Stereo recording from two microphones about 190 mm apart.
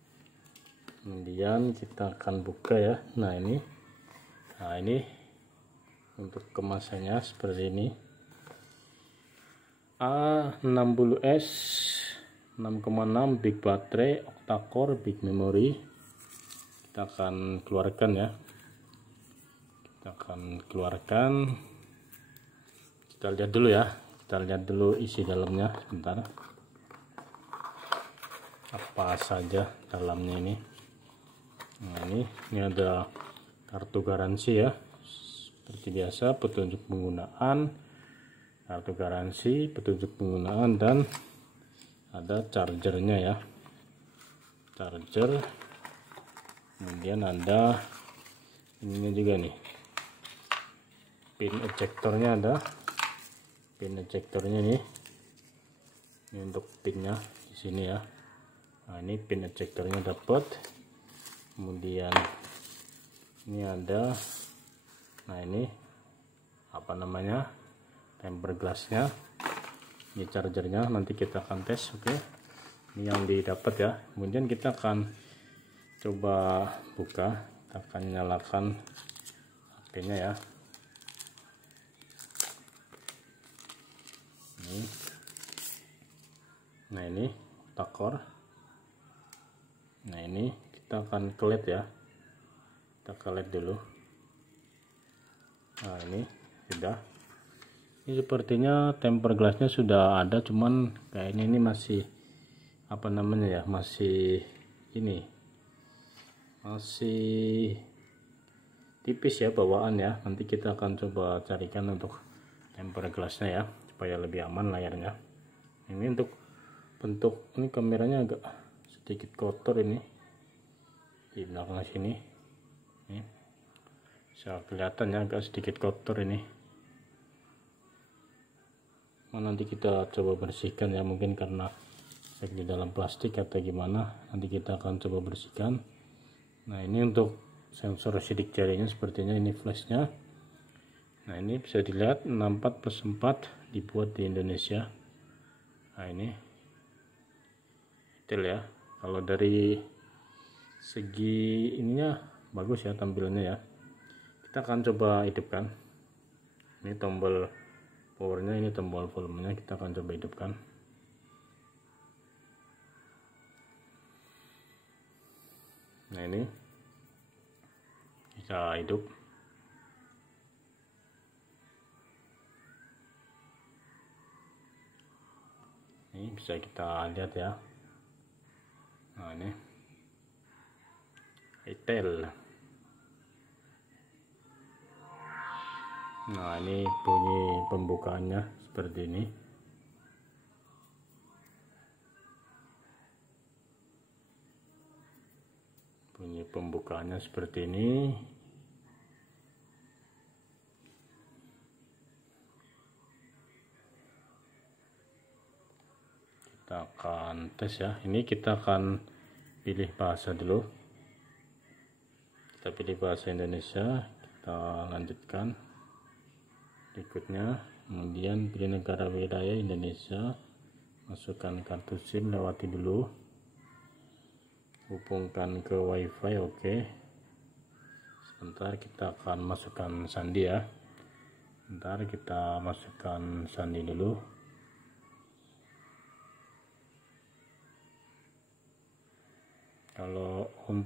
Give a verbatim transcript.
Kemudian kita akan buka ya. Nah ini, nah ini untuk kemasannya seperti ini. A enam puluh S enam koma enam big baterai, octa core, big memory. Kita akan keluarkan ya. Kita akan keluarkan. Kita lihat dulu ya. Kita lihat dulu isi dalamnya sebentar. Apa saja dalamnya ini. Nah ini, ini ada kartu garansi ya. Seperti biasa, petunjuk penggunaan, kartu garansi, petunjuk penggunaan, dan ada chargernya ya. Charger. Kemudian ada ini juga nih, pin ejectornya ada, pin ejectornya nih, ini untuk pinnya di sini ya. Nah ini pin ejectornya dapat. Kemudian ini ada, nah ini apa namanya, tempered glassnya, ini chargernya, nanti kita akan tes. Oke, ini yang didapat ya. Kemudian kita akan coba buka, kita akan nyalakan H P-nya ya. Ini. Nah ini octa core. Nah ini kita akan ke L E D ya. Kita ke L E D dulu. Nah ini sudah. Ini sepertinya tempered glassnya sudah ada, cuman kayaknya ini masih apa namanya ya, masih ini. Masih tipis ya bawaan ya. Nanti kita akan coba carikan untuk tempered glassnya ya, supaya lebih aman layarnya. Ini untuk bentuk, ini kameranya agak sedikit kotor ini di belakang sini. Ini bisa kelihatan ya, agak sedikit kotor ini. Nah, nanti kita coba bersihkan ya, mungkin karena di dalam plastik atau gimana. Nanti kita akan coba bersihkan. Nah ini untuk sensor sidik jarinya, sepertinya ini flashnya. Nah ini bisa dilihat enam puluh empat plus empat, dibuat di Indonesia. Nah ini detail ya. Kalau dari segi ininya bagus ya tampilannya ya. Kita akan coba hidupkan. Ini tombol powernya, ini tombol volumenya, kita akan coba hidupkan. Nah ini bisa hidup. Ini bisa kita lihat ya. Nah ini detail. Nah ini bunyi pembukaannya seperti ini. Bunyi pembukaannya seperti ini. Kita akan tes ya. Ini kita akan pilih bahasa dulu. Kita pilih bahasa Indonesia. Kita lanjutkan. Berikutnya, kemudian pilih negara wilayah Indonesia. Masukkan kartu SIM, lewati dulu. Hubungkan ke WiFi, oke. Sebentar kita akan masukkan sandi ya. Sebentar kita masukkan sandi dulu. Kalau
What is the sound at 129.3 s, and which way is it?
Speech, 30° right (ahead or behind).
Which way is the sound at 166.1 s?
20° right (ahead or behind).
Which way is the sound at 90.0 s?
25° right (ahead or behind).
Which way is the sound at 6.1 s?
25° right (ahead or behind).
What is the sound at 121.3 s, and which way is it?
Speech, 20° right (ahead or behind).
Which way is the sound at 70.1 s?
20° right (ahead or behind).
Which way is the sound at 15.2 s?
20° right (ahead or behind).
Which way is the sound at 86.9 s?
20° right (ahead or behind).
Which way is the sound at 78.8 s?
10° right (ahead or behind).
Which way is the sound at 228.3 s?
25° right (ahead or behind).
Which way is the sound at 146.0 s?
5° right (ahead or behind).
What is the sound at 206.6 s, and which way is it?
Speech, 5° left (ahead or behind).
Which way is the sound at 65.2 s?
20° right (ahead or behind).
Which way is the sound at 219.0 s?
25° right (ahead or behind).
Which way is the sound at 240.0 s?
10° right (ahead or behind).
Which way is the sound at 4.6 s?
Centre (ahead or behind).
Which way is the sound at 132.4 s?
25° right (ahead or behind).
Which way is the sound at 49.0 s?
35° right (ahead or behind).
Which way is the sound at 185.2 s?
5° right (ahead or behind).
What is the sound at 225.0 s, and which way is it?
Speech, 25° right (ahead or behind).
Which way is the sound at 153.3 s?
15° right (ahead or behind).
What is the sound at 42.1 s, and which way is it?
Speech, 25° right (ahead or behind).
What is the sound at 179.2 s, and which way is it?
Speech, centre (ahead or behind).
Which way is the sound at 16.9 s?
30° right (ahead or behind).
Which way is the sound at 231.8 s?
10° right (ahead or behind).